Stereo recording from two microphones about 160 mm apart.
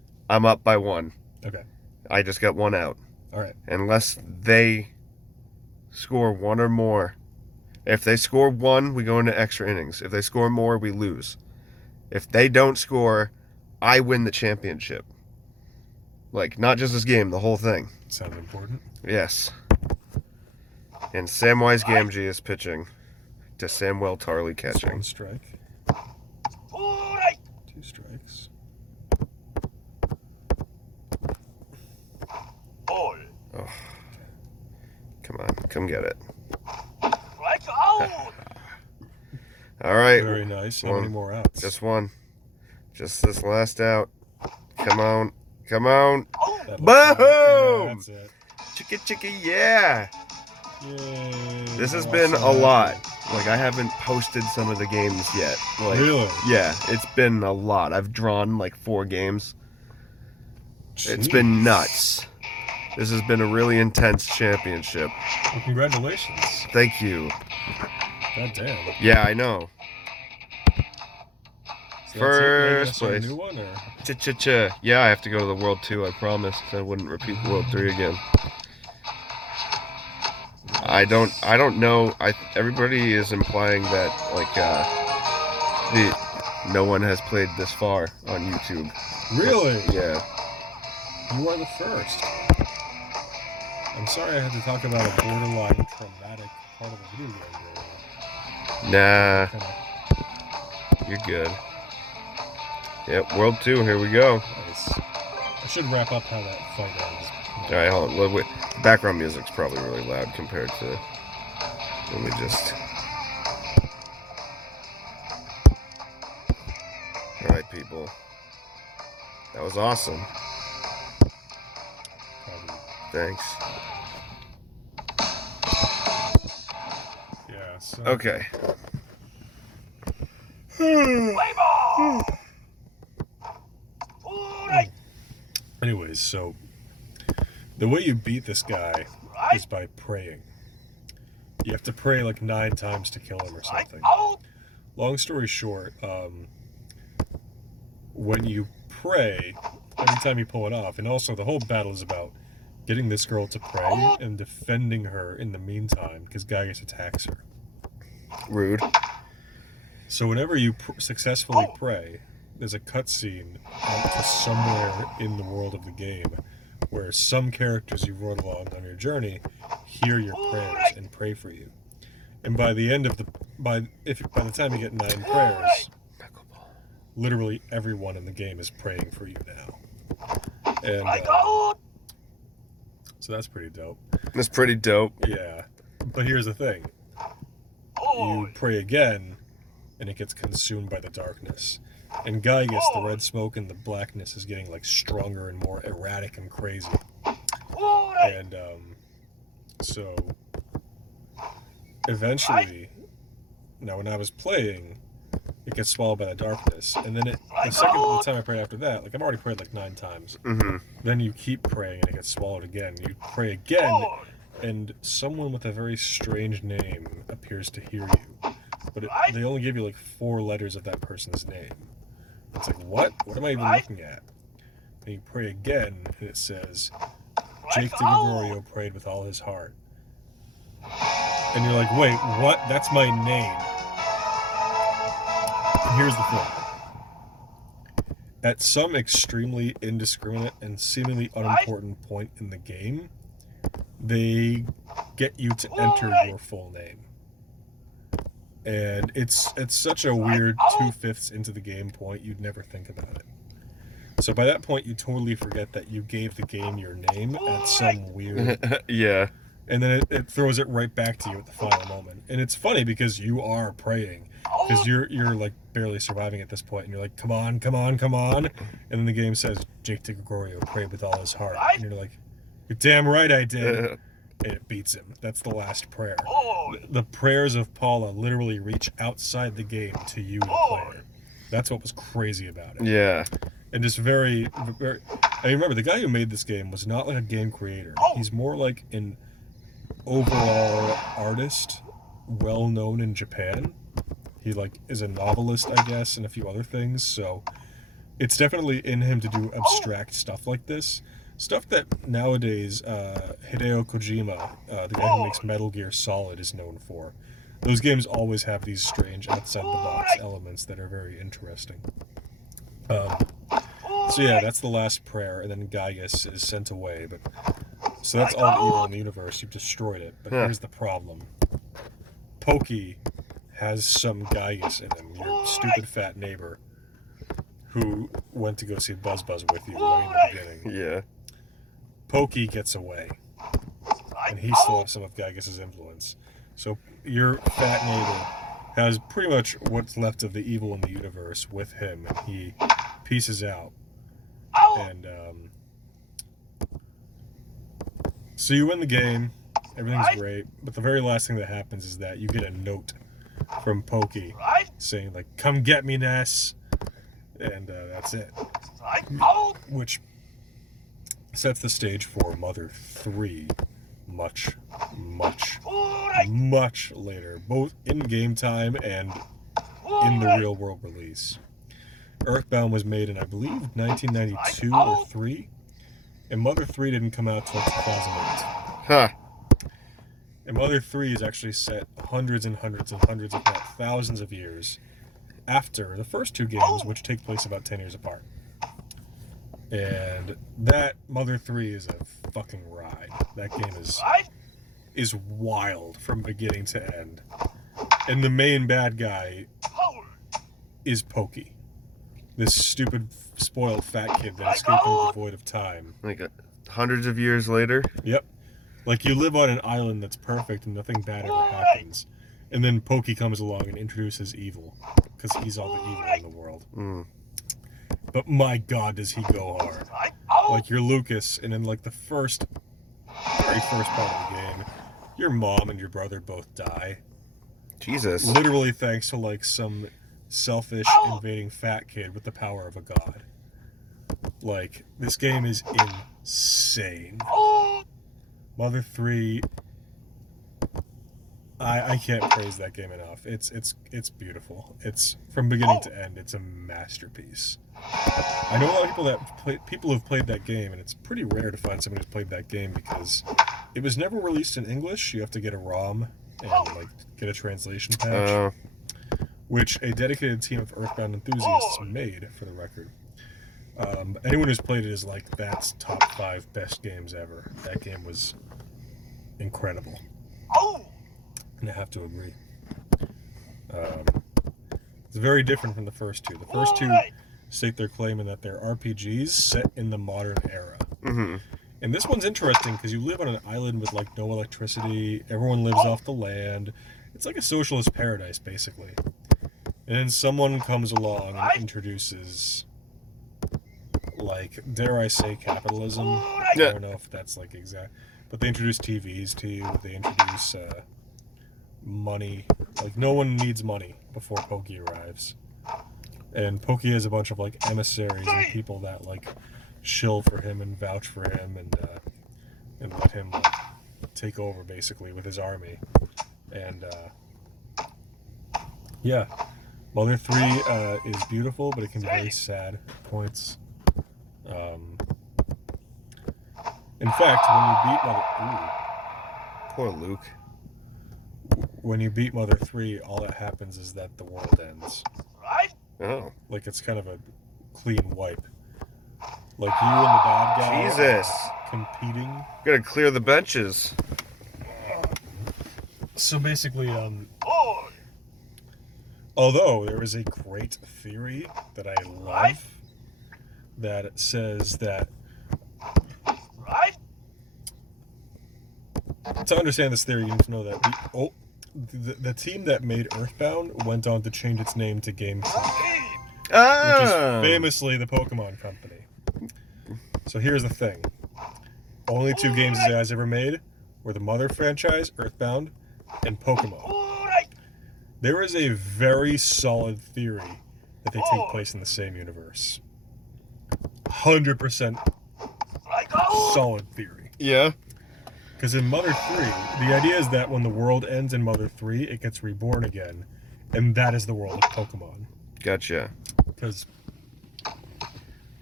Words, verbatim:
I'm up by one. Okay. I just got one out. All right. Unless they score one or more. If they score one, we go into extra innings. If they score more, we lose. If they don't score, I win the championship. Like, not just this game, the whole thing. Sounds important. Yes. And Samwise Gamgee is pitching to Samuel Tarley catching. One strike. Two strikes. Ball. Oh. Come on, come get it. Strike out. All right. Very nice. How many more outs? Just one. Just this last out. Come on. Come on. Boom! Like yeah, chicka chicka, yeah. Yay, this has been a lot. Like, I haven't posted some of the games yet. Like, really? Yeah, it's been a lot. I've drawn like four games. Jeez. It's been nuts. This has been a really intense championship. Well, congratulations. Thank you. God damn. Yeah, I know. So First place. A new one, or? Ch-ch-ch. Yeah, I have to go to the World two. I promised I wouldn't repeat the World three again. I don't. I don't know. I. Everybody is implying that like uh, the no one has played this far on YouTube. Really? But, yeah. You are the first. I'm sorry I had to talk about a borderline traumatic part of a video game. Nah. Kinda... You're good. Yep, World two, here we go. Nice. I should wrap up how that fight ends. Alright, hold on. Wait, background music's probably really loud compared to... Let me just... Alright, people. That was awesome. Probably. Thanks. Yeah, so... Okay. Play ball! Anyways, so the way you beat this guy is by praying. You have to pray like nine times to kill him or something. Long story short, um, when you pray, every time you pull it off, and also the whole battle is about getting this girl to pray and defending her in the meantime because Gygas attacks her. Rude. So whenever you pr- successfully pray, there's a cutscene out to somewhere in the world of the game where some characters you brought along on your journey hear your prayers and pray for you. And by the end of the by if by the time you get nine prayers, literally everyone in the game is praying for you now. And uh, so that's pretty dope. That's pretty dope. Yeah. But here's the thing. You pray again, and it gets consumed by the darkness. And Giygas, the red smoke and the blackness is getting like stronger and more erratic and crazy. And um, so eventually, now when I was playing, it gets swallowed by the darkness. And then it, the second the time I prayed after that, like I've already prayed like nine times. Mm-hmm. Then you keep praying and it gets swallowed again. You pray again, and someone with a very strange name appears to hear you. But it, they only give you like four letters of that person's name. It's like, what? What am I even looking at? And you pray again, and it says, Jake DeGregorio prayed with all his heart. And you're like, wait, what? That's my name. And here's the thing. At some extremely indiscriminate and seemingly unimportant point in the game, they get you to enter your full name. And it's it's such a weird two-fifths into the game point, you'd never think about it. So by that point, you totally forget that you gave the game your name at some weird... yeah. And then it, it throws it right back to you at the final moment. And it's funny because you are praying. Because you're, you're like, barely surviving at this point. And you're like, come on, come on, come on. And then the game says, Jake DeGregorio prayed with all his heart. And you're like, you're damn right I did. And it beats him. That's the last prayer. The prayers of Paula literally reach outside the game to you, the player. That's what was crazy about it. Yeah. And just very, very... I remember, the guy who made this game was not like a game creator. He's more like an overall artist, well-known in Japan. He, like, is a novelist, I guess, and a few other things. So it's definitely in him to do abstract stuff like this. Stuff that nowadays uh, Hideo Kojima, uh, the guy who makes Metal Gear Solid, is known for. Those games always have these strange outside-the-box elements that are very interesting. Um, so yeah, that's the last prayer, and then Gaius is sent away. But so that's all the evil in the universe. You've destroyed it. But yeah. here's the problem. Pokey has some Gaius in him, your stupid fat neighbor, who went to go see Buzz Buzz with you right in the beginning. Yeah. Pokey gets away, and he still has some of Gaius's influence. So your fat neighbor has pretty much what's left of the evil in the universe with him, and he pieces out. And um, so you win the game, everything's great, but the very last thing that happens is that you get a note from Pokey saying, like, come get me, Ness, and uh, that's it. Which sets the stage for Mother three much, much, much later, both in game time and in the real world release. Earthbound was made in, I believe, nineteen ninety-two or three, and Mother three didn't come out till two thousand eight. Huh. And Mother three is actually set hundreds and hundreds and hundreds, if not thousands of years after the first two games, which take place about ten years apart. And that Mother three is a fucking ride. That game is is wild from beginning to end. And the main bad guy is Pokey. This stupid, spoiled fat kid that escaped from the void of time. Like a, hundreds of years later? Yep. Like you live on an island that's perfect and nothing bad ever happens. And then Pokey comes along and introduces evil. Because he's all the evil in the world. Mm. But my god, does he go hard. Like, you're Lucas, and in, like, the first, very first part of the game, your mom and your brother both die. Jesus. Literally thanks to, like, some selfish, invading fat kid with the power of a god. Like, this game is insane. Mother three... I, I can't praise that game enough. It's it's it's beautiful. It's from beginning to end. It's a masterpiece. I know a lot of people that play, people have played that game, and it's pretty rare to find somebody who's played that game because it was never released in English. You have to get a ROM and like get a translation patch, uh. which a dedicated team of Earthbound enthusiasts made, for the record. Um, anyone who's played it is like, that's top five best games ever. That game was incredible. And I have to agree. Um, it's very different from the first two. The first two state their claim in that they're R P Gs set in the modern era. Mm-hmm. And this one's interesting because you live on an island with like no electricity. Everyone lives off the land. It's like a socialist paradise, basically. And then someone comes along and introduces, like, dare I say, capitalism? I yeah. don't know if that's like exact, but they introduce T Vs to you. They introduce uh, money. Like, no one needs money before Pokey arrives. And Pokey has a bunch of, like, emissaries and people that, like, shill for him and vouch for him and uh, and let him, like, take over, basically, with his army. And, uh, yeah. Mother three uh, is beautiful, but it can be very sad at points. Um, in fact, when you beat Mother... Ooh. Poor Luke. When you beat Mother three, all that happens is that the world ends. Oh. Like, it's kind of a clean wipe. Like, you and the bad guy Jesus. Are competing. Gotta clear the benches. So basically, um... although there is a great theory that I love that says that... To understand this theory, you need to know that... The, oh, The, the team that made Earthbound went on to change its name to Game Freak, oh. which is famously the Pokemon company. So here's the thing. Only two games these guys ever made were the Mother franchise, Earthbound, and Pokemon. There is a very solid theory that they take place in the same universe. one hundred percent solid theory. Yeah. Because in Mother three, the idea is that when the world ends in Mother three, it gets reborn again, and that is the world of Pokemon. Gotcha. Because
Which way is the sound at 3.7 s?
15° left (ahead or behind).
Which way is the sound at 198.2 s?
60° right (ahead or behind).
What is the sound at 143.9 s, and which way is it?
Speech, 50° right (ahead or behind).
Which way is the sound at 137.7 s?
50° right (ahead or behind).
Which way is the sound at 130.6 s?
50° right (ahead or behind).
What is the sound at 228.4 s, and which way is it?
Speech, 50° right (ahead or behind).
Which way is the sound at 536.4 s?
50° right (ahead or behind).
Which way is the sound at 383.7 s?
45° right (ahead or behind).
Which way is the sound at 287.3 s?
50° right (ahead or behind).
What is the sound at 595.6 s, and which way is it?
Speech, 10° left (ahead or behind).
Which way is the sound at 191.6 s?
50° right (ahead or behind).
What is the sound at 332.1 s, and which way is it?
Speech, 45° right (ahead or behind).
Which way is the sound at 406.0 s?
5° left (ahead or behind).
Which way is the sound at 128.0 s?
15° left (ahead or behind).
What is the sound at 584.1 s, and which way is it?
Speech, 50° right (ahead or behind).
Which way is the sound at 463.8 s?
50° right (ahead or behind).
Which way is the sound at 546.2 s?
55° right (ahead or behind).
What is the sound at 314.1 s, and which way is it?
Speech, 50° right (ahead or behind).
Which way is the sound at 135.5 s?
50° right (ahead or behind).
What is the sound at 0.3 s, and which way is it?
Speech, 10° left (ahead or behind).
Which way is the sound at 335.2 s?
45° right (ahead or behind).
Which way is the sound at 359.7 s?
50° right (ahead or behind).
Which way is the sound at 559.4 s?
45° right (ahead or behind).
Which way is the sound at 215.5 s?
50° right (ahead or behind).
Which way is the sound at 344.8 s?
55° right (ahead or behind).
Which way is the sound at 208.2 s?
45° right (ahead or behind).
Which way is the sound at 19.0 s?
10° left (ahead or behind).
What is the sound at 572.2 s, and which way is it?
Speech, 50° right (ahead or behind).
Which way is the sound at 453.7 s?
50° right (ahead or behind).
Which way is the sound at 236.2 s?
25° right (ahead or behind).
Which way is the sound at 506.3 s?
50° right (ahead or behind).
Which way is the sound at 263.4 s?
50° right (ahead or behind).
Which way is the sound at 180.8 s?
45° right (ahead or behind).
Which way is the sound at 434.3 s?
50° right (ahead or behind).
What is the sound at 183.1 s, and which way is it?
Speech, 50° right (ahead or behind).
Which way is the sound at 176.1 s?
15° left (ahead or behind).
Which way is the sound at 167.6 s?
45° right (ahead or behind).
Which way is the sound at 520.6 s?
60° right (ahead or behind).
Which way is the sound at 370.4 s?
50° right (ahead or behind).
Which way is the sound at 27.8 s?
45° right (ahead or behind).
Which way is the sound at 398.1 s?
50° right (ahead or behind).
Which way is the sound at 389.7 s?
55° right (ahead or behind).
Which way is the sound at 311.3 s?
55° right (ahead or behind).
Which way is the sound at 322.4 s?
50° right (ahead or behind).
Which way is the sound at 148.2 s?
50° right (ahead or behind).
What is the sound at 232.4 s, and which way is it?
Speech, 45° right (ahead or behind).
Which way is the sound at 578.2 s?
45° right (ahead or behind).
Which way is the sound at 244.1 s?
50° right (ahead or behind).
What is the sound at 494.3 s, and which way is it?
Speech, 50° right (ahead or behind).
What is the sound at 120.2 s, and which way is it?
Music, 70° right (ahead or behind).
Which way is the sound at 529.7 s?
20° left (ahead or behind).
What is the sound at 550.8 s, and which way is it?
Speech, 45° right (ahead or behind).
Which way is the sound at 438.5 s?
50° right (ahead or behind).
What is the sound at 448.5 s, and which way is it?
Speech, 25° right (ahead or behind).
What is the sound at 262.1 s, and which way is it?
Speech, 50° right (ahead or behind).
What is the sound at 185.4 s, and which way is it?
Speech, 50° right (ahead or behind).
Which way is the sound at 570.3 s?
50° right (ahead or behind).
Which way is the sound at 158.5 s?
15° left (ahead or behind).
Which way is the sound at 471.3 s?
50° right (ahead or behind).